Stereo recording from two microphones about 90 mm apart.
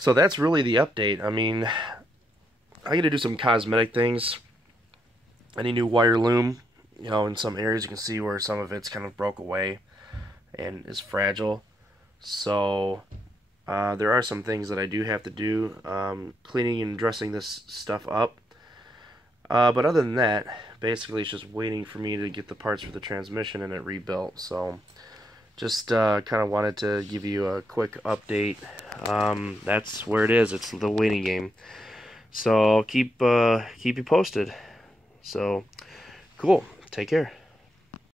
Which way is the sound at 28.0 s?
10° right (ahead or behind).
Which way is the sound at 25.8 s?
50° right (ahead or behind).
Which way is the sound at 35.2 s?
Centre (ahead or behind).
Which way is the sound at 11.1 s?
50° right (ahead or behind).